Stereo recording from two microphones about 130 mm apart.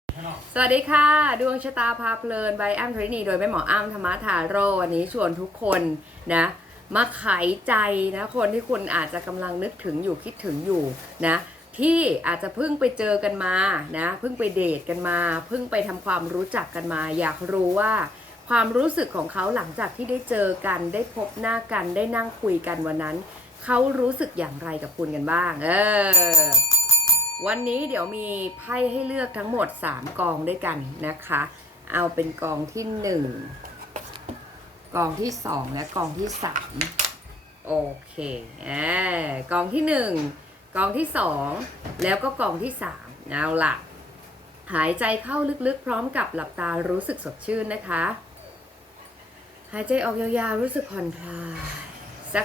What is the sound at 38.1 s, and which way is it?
A woman's voice, 10° right (ahead or behind).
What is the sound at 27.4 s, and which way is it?
Speech, 10° right (ahead or behind).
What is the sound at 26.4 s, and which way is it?
Bell, 25° left (ahead or behind).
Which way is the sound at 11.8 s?
10° right (ahead or behind).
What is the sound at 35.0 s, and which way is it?
A woman's voice, 25° right (ahead or behind).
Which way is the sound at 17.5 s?
15° right (ahead or behind).